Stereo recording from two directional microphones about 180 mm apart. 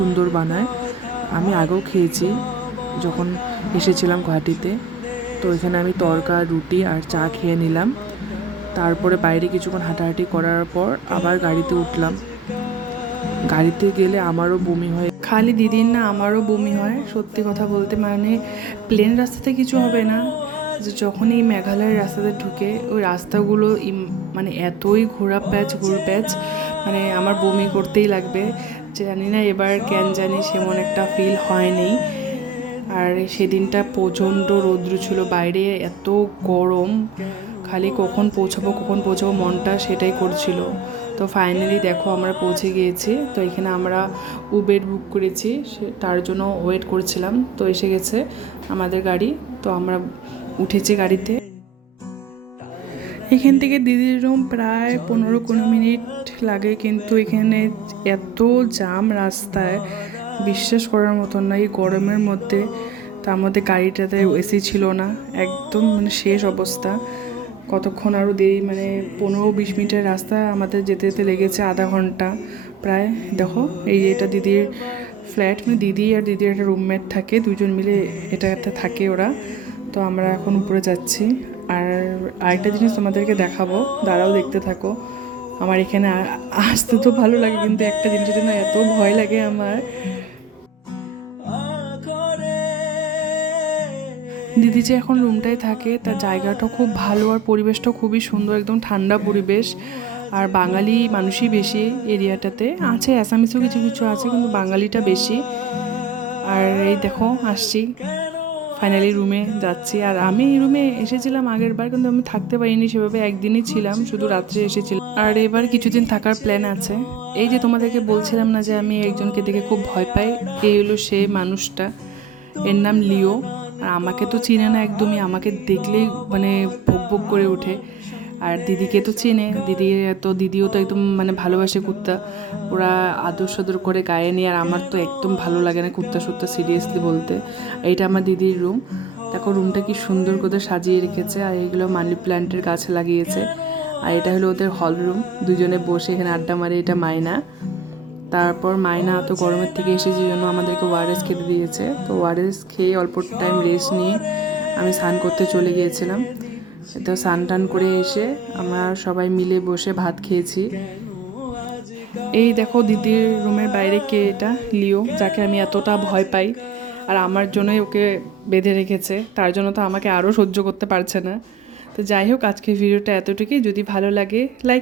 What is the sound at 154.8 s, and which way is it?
Speech, 25° right (ahead or behind).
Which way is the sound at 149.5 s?
30° right (ahead or behind).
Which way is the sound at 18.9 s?
50° right (ahead or behind).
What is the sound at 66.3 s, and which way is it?
Speech, 55° right (ahead or behind).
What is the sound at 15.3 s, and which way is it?
A woman's voice, 55° right (ahead or behind).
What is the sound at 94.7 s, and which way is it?
A woman's voice, 50° right (ahead or behind).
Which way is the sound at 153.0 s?
25° right (ahead or behind).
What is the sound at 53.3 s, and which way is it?
Speech, 65° right (ahead or behind).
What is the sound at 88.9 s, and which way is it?
A woman's voice, 50° right (ahead or behind).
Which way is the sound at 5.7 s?
30° right (ahead or behind).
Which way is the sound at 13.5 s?
30° right (ahead or behind).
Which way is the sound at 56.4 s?
60° right (ahead or behind).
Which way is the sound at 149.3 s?
40° right (ahead or behind).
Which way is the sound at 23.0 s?
50° right (ahead or behind).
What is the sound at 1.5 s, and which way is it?
Speech, 35° right (ahead or behind).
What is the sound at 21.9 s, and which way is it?
Music, 50° right (ahead or behind).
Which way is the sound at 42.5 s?
45° right (ahead or behind).